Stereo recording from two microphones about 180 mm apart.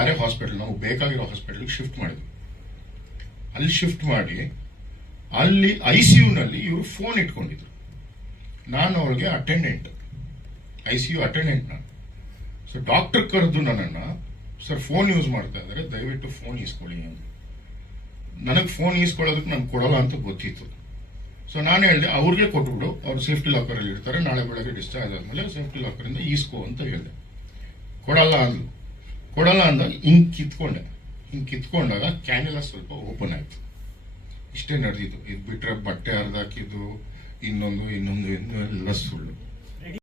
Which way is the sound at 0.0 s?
55° right (ahead or behind).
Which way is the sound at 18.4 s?
55° right (ahead or behind).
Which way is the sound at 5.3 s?
50° right (ahead or behind).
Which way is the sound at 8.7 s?
50° right (ahead or behind).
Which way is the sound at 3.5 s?
55° right (ahead or behind).